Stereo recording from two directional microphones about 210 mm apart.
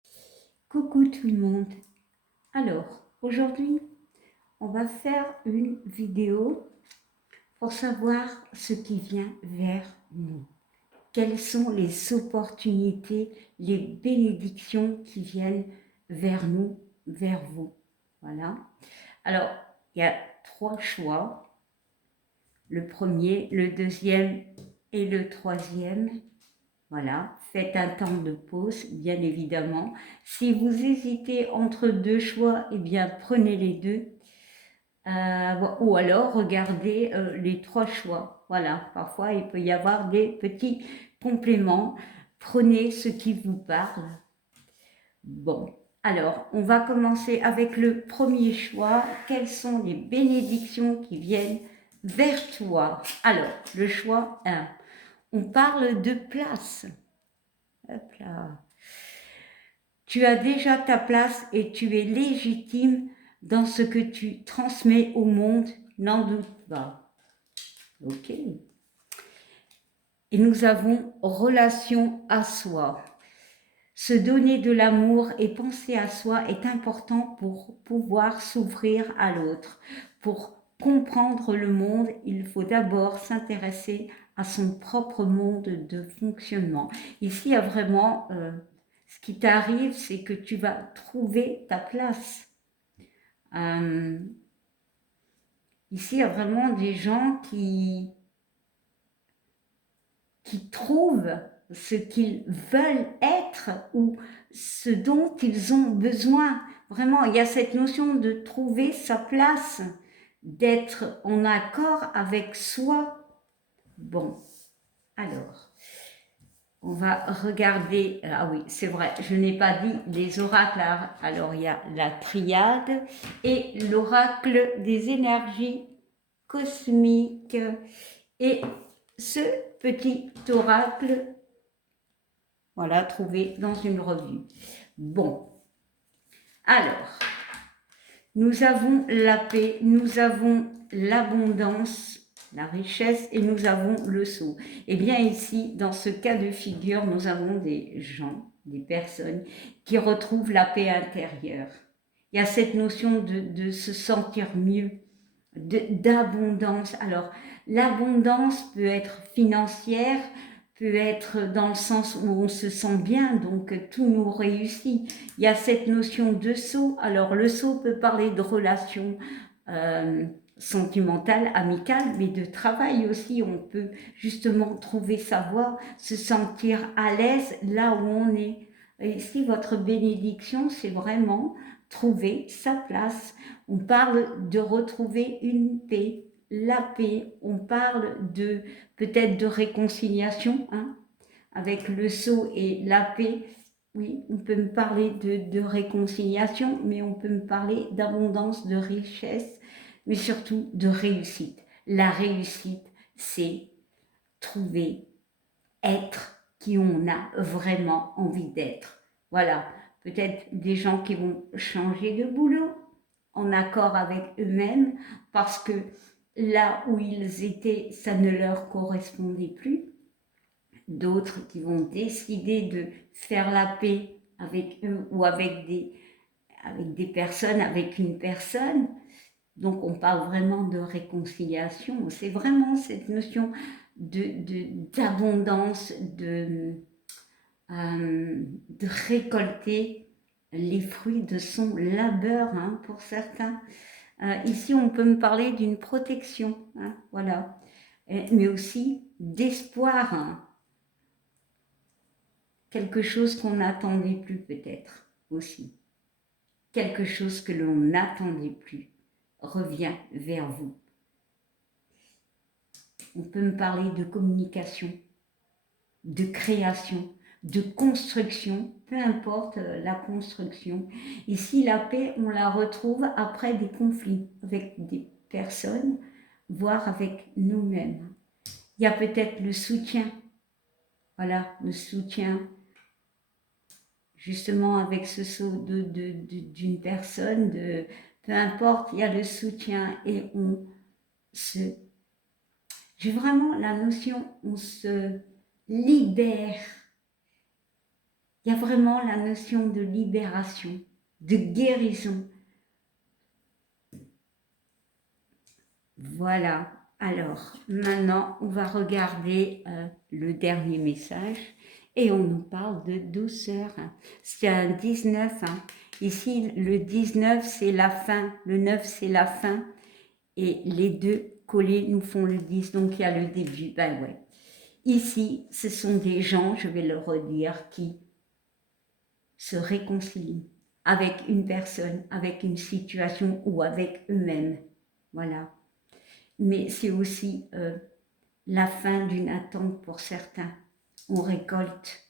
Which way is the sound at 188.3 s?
50° right (ahead or behind).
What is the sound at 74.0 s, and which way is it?
Speech, 50° right (ahead or behind).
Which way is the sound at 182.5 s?
45° right (ahead or behind).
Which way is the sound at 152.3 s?
50° right (ahead or behind).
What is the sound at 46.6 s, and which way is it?
A woman's voice, 55° right (ahead or behind).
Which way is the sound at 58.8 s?
45° right (ahead or behind).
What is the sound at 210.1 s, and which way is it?
A woman's voice, 50° right (ahead or behind).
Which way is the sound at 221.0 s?
50° right (ahead or behind).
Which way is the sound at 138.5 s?
50° right (ahead or behind).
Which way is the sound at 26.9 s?
50° right (ahead or behind).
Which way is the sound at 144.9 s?
50° right (ahead or behind).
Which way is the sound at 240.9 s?
45° right (ahead or behind).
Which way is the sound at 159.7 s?
45° right (ahead or behind).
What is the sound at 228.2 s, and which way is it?
Speech, 45° right (ahead or behind).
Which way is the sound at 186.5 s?
50° right (ahead or behind).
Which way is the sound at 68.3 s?
50° right (ahead or behind).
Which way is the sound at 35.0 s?
45° right (ahead or behind).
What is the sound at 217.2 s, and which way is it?
A woman's voice, 50° right (ahead or behind).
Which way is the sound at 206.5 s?
45° right (ahead or behind).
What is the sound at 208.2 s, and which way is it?
A woman's voice, 50° right (ahead or behind).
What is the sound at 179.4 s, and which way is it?
Speech, 50° right (ahead or behind).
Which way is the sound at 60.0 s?
50° right (ahead or behind).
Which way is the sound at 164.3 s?
45° right (ahead or behind).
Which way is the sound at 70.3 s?
55° right (ahead or behind).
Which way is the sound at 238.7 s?
50° right (ahead or behind).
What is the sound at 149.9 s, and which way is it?
Speech, 50° right (ahead or behind).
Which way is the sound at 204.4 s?
50° right (ahead or behind).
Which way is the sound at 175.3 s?
50° right (ahead or behind).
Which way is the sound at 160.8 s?
50° right (ahead or behind).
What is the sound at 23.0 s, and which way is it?
Speech, 50° right (ahead or behind).